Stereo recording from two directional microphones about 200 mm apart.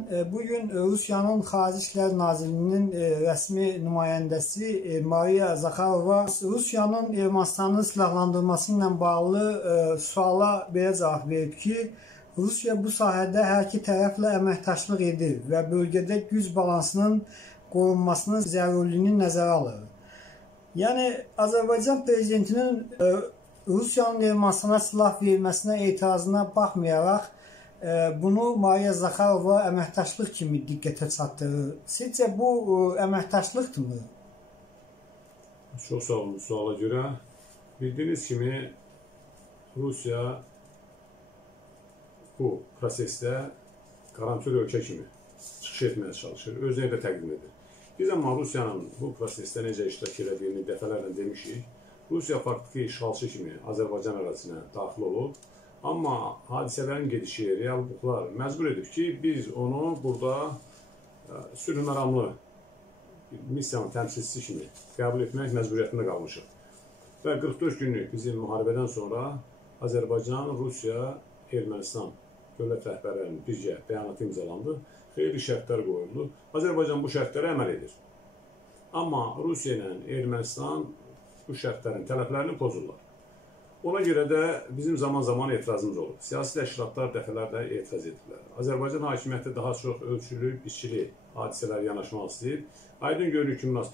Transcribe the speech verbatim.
Bugün Rusiyanın Xarici İşlər Nazirliyinin rəsmi nümayəndəsi Mariya Zakharova Rusiyanın Ermənistanı silahlandırması ilə bağlı suala belə cavab verib ki, Rusiya bu sahədə hər iki tərəflə əməkdaşlıq edir və bölgədə güc balansının qorunmasının zərurliyini nəzərə alır. Yəni, Azərbaycan prezidentinin Rusiyanın Ermənistana silah verməsinə etirazına baxmayaraq, bunu Mariya Zakharova əməkdaşlıq kimi diqqətə çatdırır. Sizcə bu əməkdaşlıqdırmı? Çox sağ olun bu suala görə. Bildiyiniz kimi Rusiya bu prosesdə qarantör ölkə kimi çıxış etməyə çalışır, özünə də təqdim edir. Biz amma Rusiyanın bu prosesdə necə iştirak edildiyini dəfələrlə demişik. Rusiya faktiki işğalçı kimi Azərbaycan ərazisinə daxil olub. Amma hadisələrin gedişi, reallıqlar məcbur edib ki, biz onu burada sülhməramlı missiyanın təmsilçisi kimi qəbul etmək məcburiyyətində qalmışıq. Və qırx dörd günlük bizim müharibədən sonra Azərbaycan, Rusiya, Ermənistan dövlət rəhbərlərinin birgə bəyanatı imzalandı, xeyli şərtlər qoyuldu. Azərbaycan bu şərtlərə əməl edir. Amma Rusiya ilə Ermənistan bu şərtlərin tələblərini pozurlar. Ona görə də bizim zaman-zaman etirazımız olur. Siyasi təşkilatlar dəfələrlə etiraz edirlər. Azərbaycan hakimiyyəti daha çox ölçülü, biçili hadisələr yanaşmaq istəyir. Aydın görünür ki,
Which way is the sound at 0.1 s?
15° left (ahead or behind).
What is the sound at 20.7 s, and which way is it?
Speech, 15° left (ahead or behind).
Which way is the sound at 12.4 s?
15° left (ahead or behind).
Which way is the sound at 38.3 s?
5° left (ahead or behind).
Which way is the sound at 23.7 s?
15° left (ahead or behind).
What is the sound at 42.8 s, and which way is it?
Speech, 10° left (ahead or behind).